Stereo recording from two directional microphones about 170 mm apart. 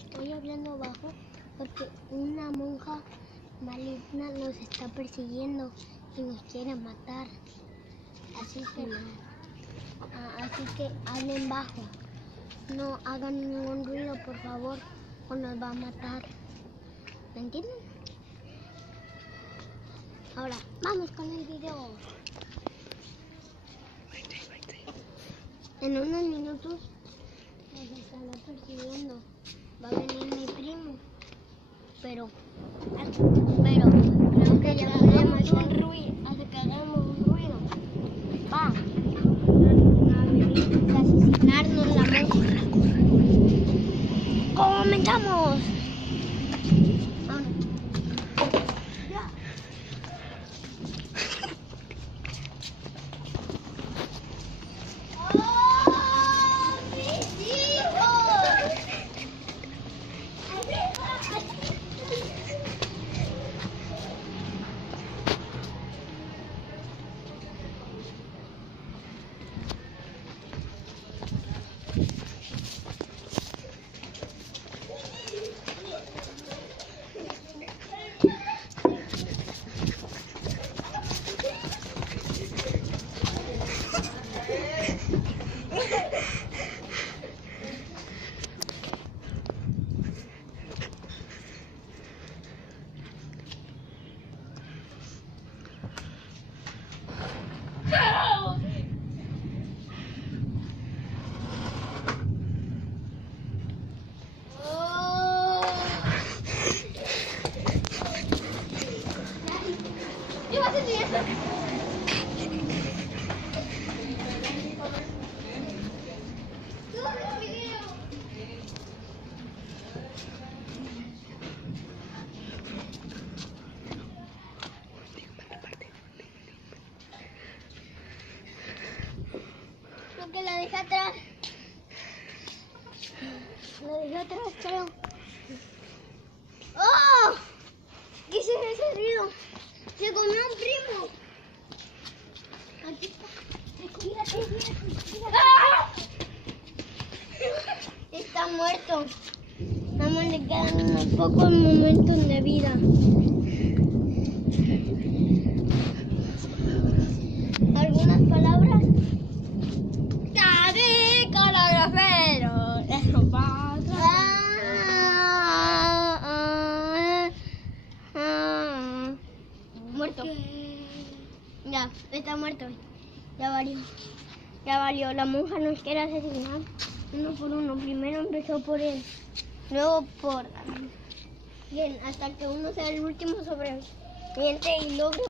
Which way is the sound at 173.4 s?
25° right (ahead or behind).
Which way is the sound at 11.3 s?
5° left (ahead or behind).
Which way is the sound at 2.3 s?
5° left (ahead or behind).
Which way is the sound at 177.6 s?
10° left (ahead or behind).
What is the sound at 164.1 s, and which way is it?
Baby cry, 60° right (ahead or behind).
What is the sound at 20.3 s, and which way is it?
Speech, 5° right (ahead or behind).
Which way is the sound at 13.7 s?
5° left (ahead or behind).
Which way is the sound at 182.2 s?
35° right (ahead or behind).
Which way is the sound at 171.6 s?
20° right (ahead or behind).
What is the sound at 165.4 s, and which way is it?
Baby cry, centre (ahead or behind).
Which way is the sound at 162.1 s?
5° left (ahead or behind).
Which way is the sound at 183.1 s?
5° left (ahead or behind).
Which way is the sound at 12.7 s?
15° right (ahead or behind).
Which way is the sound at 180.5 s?
15° right (ahead or behind).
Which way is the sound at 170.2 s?
40° left (ahead or behind).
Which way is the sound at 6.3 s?
Centre (ahead or behind).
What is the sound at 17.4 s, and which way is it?
A child's voice, 10° left (ahead or behind).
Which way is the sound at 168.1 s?
5° right (ahead or behind).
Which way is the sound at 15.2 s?
10° right (ahead or behind).